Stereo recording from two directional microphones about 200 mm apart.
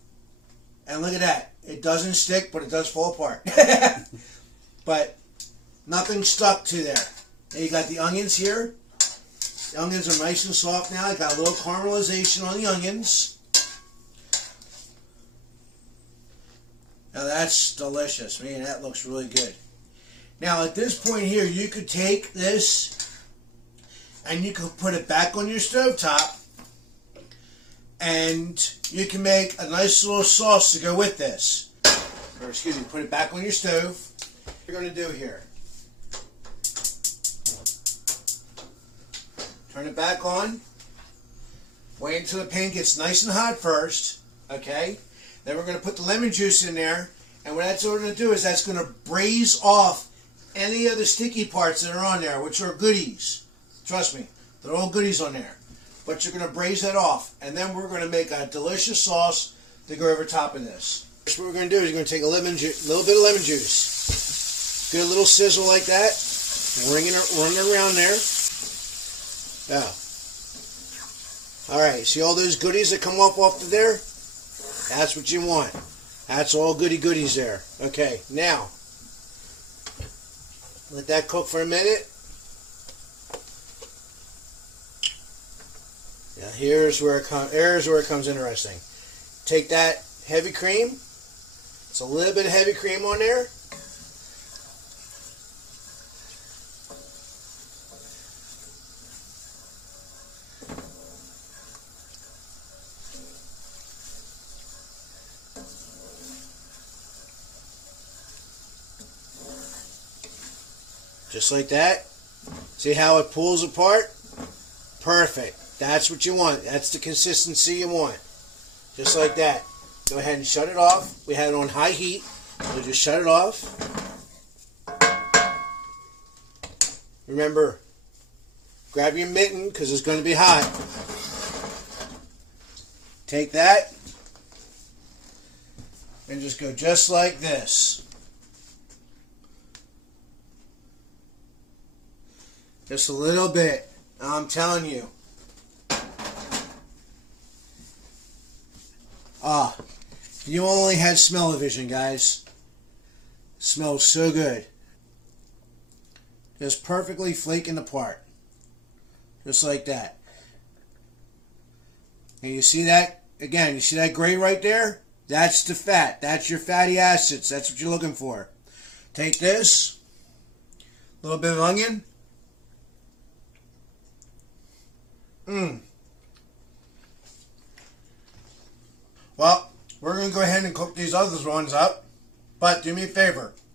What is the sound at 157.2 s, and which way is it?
Speech, 15° left (ahead or behind).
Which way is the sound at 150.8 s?
15° left (ahead or behind).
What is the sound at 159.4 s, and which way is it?
Speech, 20° left (ahead or behind).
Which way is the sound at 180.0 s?
5° left (ahead or behind).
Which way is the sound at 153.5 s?
20° left (ahead or behind).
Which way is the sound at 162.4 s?
20° left (ahead or behind).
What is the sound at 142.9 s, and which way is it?
Speech, 15° left (ahead or behind).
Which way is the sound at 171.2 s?
Centre (ahead or behind).